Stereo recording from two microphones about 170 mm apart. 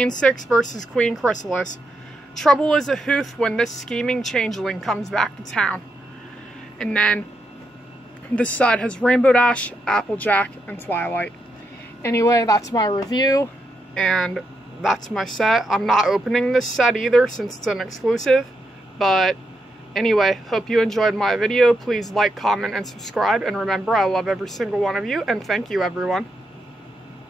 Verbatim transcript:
Queen six versus Queen Chrysalis. Trouble is afoot when this scheming changeling comes back to town. And then this side has Rainbow Dash, Applejack, and Twilight. Anyway, that's my review, and that's my set. I'm not opening this set either since it's an exclusive, but anyway, hope you enjoyed my video. Please like, comment, and subscribe, and remember, I love every single one of you, and thank you, everyone.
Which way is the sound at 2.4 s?
5° left (ahead or behind).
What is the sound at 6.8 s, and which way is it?
Speech, 5° left (ahead or behind).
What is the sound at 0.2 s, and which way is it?
Speech, 10° left (ahead or behind).